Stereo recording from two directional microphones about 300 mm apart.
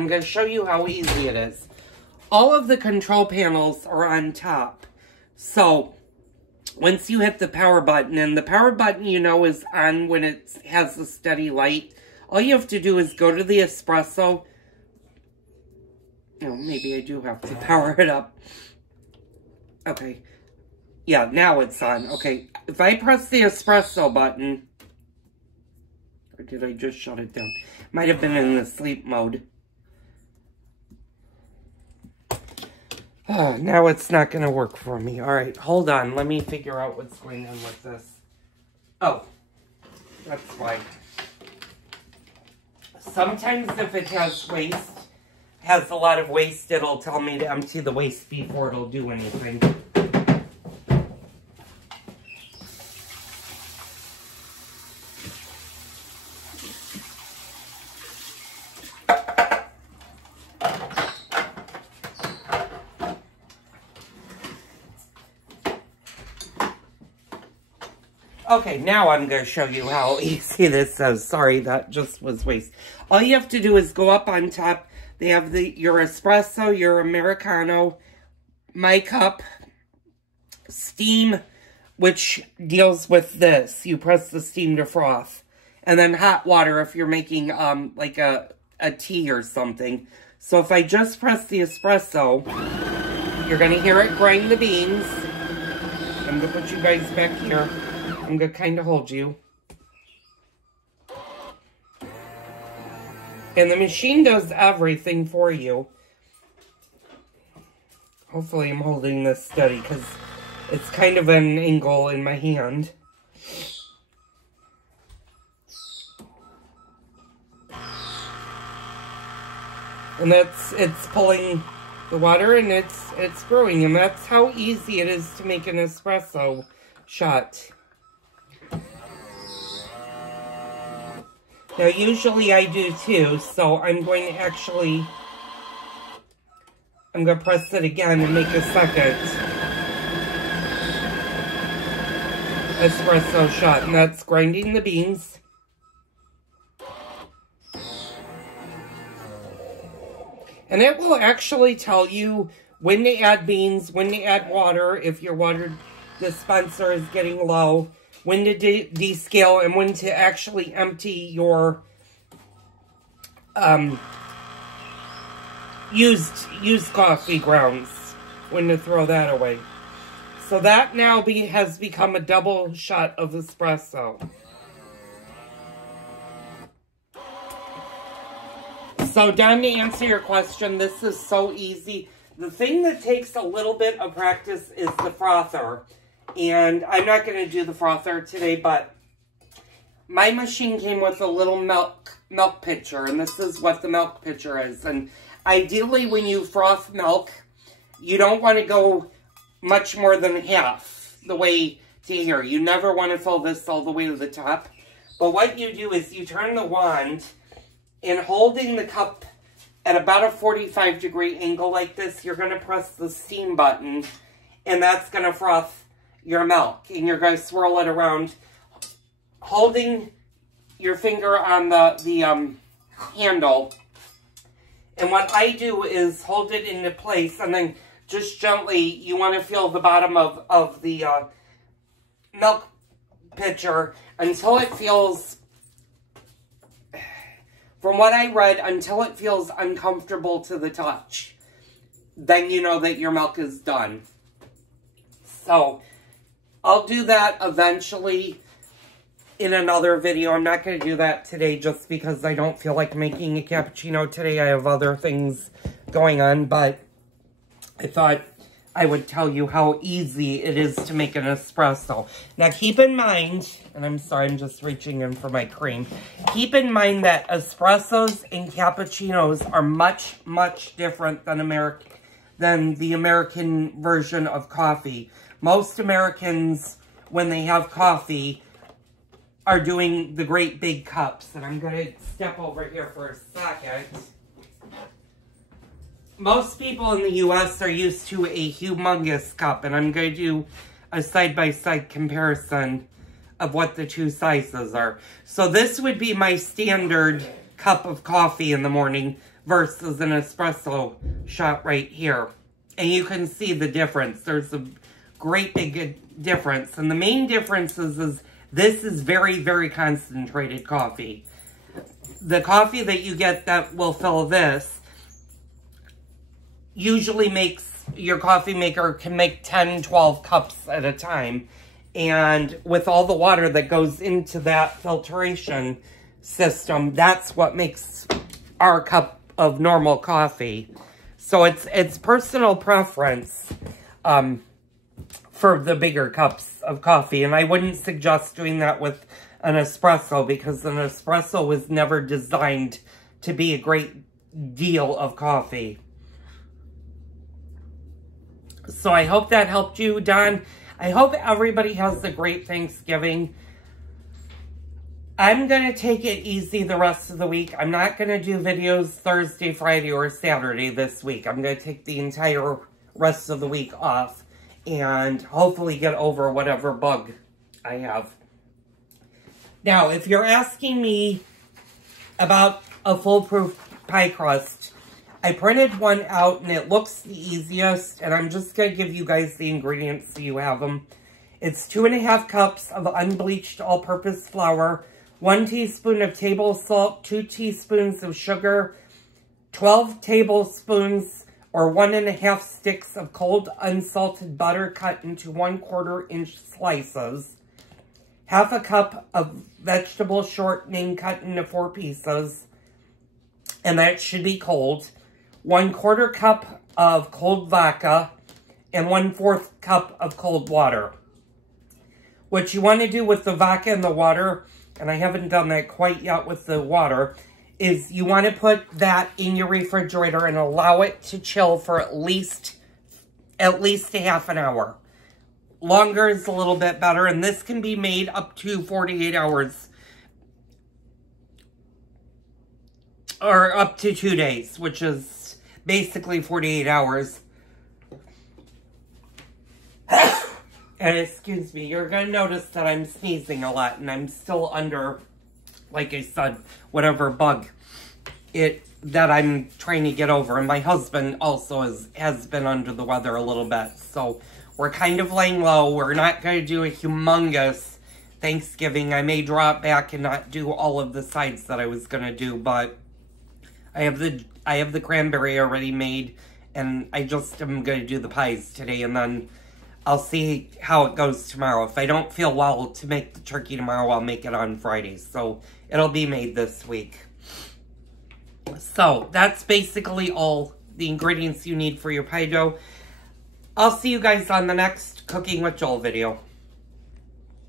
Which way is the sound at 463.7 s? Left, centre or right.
Centre.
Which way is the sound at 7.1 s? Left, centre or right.
Right.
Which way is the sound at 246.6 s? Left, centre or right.
Centre.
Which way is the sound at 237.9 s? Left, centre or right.
Centre.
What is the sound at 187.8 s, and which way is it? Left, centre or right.
Speech, centre.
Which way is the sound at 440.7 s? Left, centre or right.
Centre.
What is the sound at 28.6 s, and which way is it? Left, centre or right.
Speech, right.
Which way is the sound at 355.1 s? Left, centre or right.
Centre.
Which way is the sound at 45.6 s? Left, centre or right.
Centre.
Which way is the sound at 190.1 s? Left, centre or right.
Centre.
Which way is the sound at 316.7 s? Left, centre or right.
Centre.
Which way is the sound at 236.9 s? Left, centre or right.
Centre.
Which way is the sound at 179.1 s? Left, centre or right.
Right.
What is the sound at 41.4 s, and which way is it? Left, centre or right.
Typewriter, centre.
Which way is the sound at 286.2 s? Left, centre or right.
Centre.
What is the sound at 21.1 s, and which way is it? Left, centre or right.
Speech, right.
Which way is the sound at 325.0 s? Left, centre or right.
Centre.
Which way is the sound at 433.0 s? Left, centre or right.
Centre.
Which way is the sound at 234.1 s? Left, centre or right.
Centre.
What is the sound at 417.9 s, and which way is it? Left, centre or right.
Speech, centre.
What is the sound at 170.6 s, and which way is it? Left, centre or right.
Speech, right.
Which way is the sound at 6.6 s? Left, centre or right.
Right.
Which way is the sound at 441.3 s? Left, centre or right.
Centre.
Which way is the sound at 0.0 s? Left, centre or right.
Centre.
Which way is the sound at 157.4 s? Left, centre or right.
Right.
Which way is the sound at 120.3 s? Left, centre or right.
Right.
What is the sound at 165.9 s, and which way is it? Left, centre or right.
Speech, right.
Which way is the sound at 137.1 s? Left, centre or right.
Right.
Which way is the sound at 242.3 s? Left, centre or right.
Centre.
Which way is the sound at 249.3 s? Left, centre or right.
Centre.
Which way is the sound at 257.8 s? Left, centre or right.
Centre.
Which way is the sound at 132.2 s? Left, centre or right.
Right.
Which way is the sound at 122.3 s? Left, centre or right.
Right.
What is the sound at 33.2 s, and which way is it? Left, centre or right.
Speech, centre.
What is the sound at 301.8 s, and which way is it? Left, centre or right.
Speech, centre.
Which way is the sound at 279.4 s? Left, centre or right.
Centre.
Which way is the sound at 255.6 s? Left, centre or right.
Centre.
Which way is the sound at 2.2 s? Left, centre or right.
Right.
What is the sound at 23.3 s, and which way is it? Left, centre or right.
Speech, right.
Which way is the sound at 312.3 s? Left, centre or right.
Centre.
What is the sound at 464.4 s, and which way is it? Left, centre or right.
Speech, centre.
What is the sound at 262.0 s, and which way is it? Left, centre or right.
Speech, left.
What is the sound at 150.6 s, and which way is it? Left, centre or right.
Speech, right.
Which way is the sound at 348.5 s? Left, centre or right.
Centre.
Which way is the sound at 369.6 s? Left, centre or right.
Right.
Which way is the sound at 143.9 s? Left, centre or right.
Right.